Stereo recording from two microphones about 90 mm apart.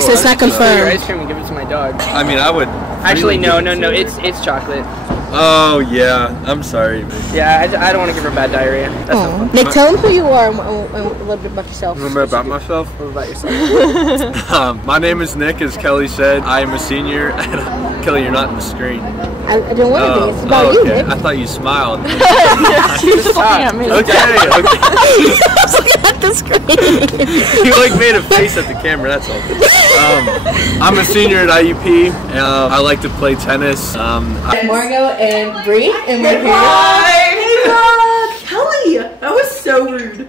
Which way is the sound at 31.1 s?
10° left (ahead or behind).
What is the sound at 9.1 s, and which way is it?
Speech, 60° right (ahead or behind).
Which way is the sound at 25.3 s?
90° right.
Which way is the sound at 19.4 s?
50° right (ahead or behind).